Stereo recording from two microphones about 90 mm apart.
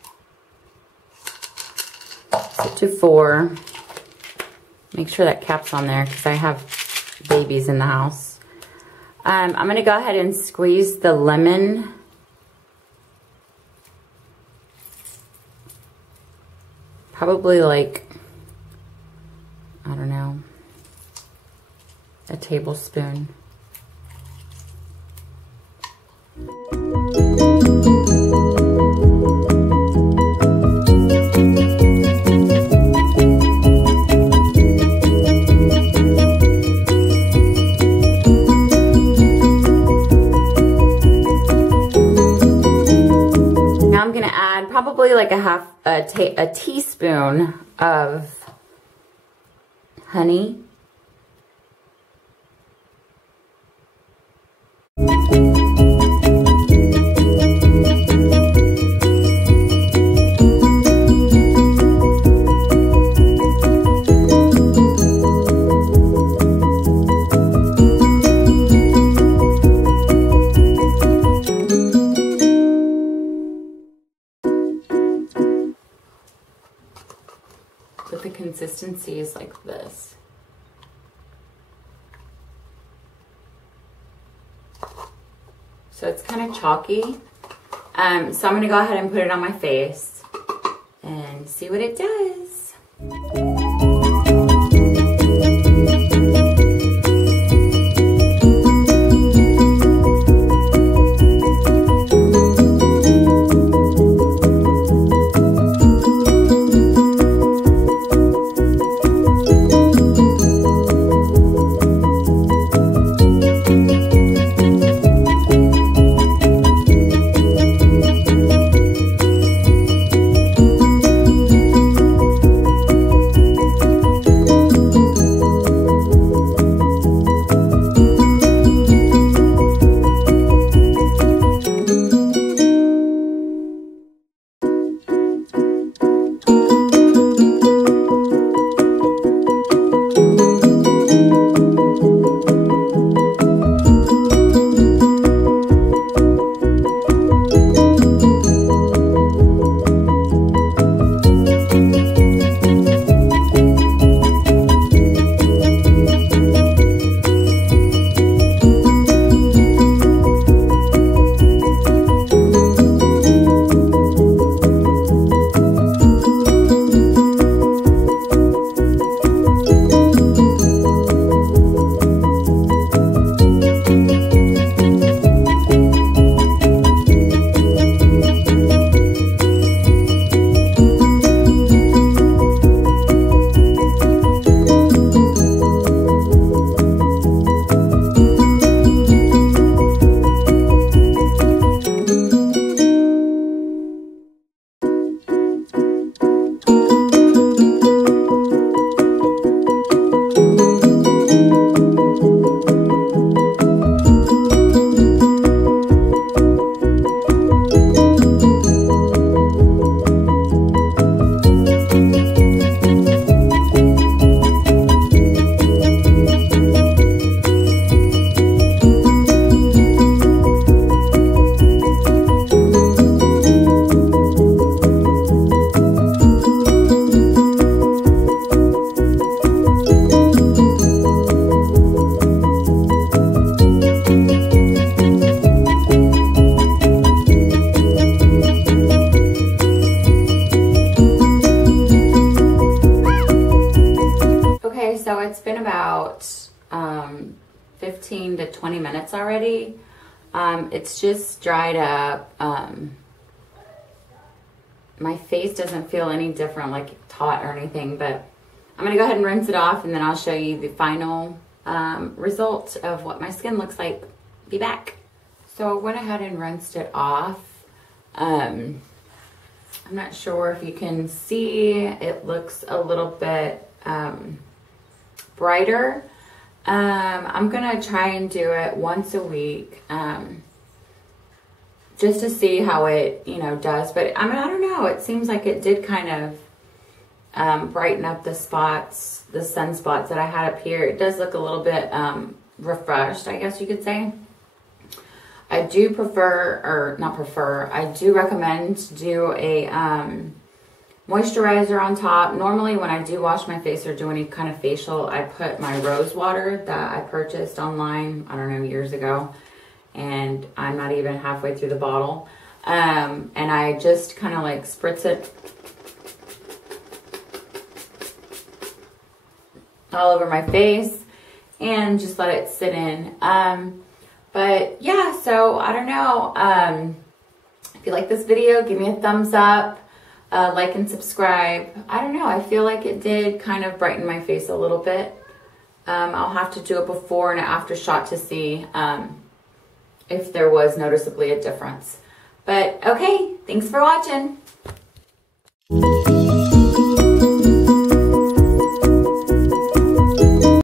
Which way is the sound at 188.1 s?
5° right (ahead or behind).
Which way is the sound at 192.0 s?
5° right (ahead or behind).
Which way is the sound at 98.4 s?
5° right (ahead or behind).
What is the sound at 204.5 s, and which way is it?
Music, 5° right (ahead or behind).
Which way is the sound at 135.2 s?
15° left (ahead or behind).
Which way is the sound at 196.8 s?
5° right (ahead or behind).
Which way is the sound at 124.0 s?
Centre (ahead or behind).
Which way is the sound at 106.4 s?
5° right (ahead or behind).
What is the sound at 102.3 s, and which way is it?
Music, 5° right (ahead or behind).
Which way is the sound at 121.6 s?
Centre (ahead or behind).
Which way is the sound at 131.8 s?
5° right (ahead or behind).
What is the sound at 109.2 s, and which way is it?
Music, centre (ahead or behind).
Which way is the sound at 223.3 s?
Centre (ahead or behind).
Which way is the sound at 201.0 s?
Centre (ahead or behind).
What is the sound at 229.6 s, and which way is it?
Music, centre (ahead or behind).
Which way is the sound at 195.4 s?
20° left (ahead or behind).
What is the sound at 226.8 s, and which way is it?
Music, centre (ahead or behind).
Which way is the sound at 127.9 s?
5° right (ahead or behind).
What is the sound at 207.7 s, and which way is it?
Music, 5° right (ahead or behind).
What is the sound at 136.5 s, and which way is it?
Music, 10° right (ahead or behind).